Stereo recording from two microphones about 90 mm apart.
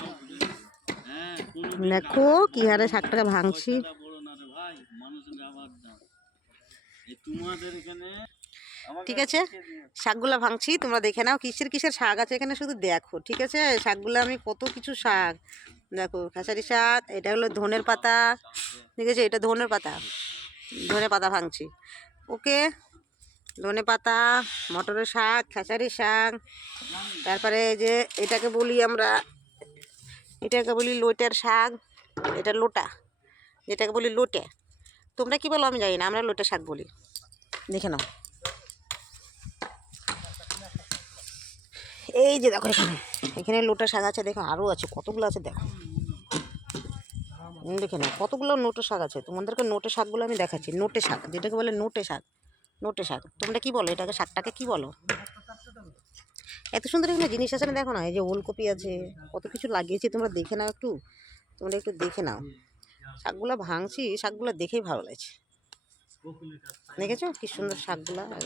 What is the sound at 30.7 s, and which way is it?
Speech, 35° left (ahead or behind).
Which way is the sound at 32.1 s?
35° left (ahead or behind).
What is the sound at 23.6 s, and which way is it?
Speech, 20° left (ahead or behind).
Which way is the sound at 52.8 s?
15° left (ahead or behind).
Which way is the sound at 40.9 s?
50° left (ahead or behind).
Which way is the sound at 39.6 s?
30° left (ahead or behind).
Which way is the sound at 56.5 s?
10° right (ahead or behind).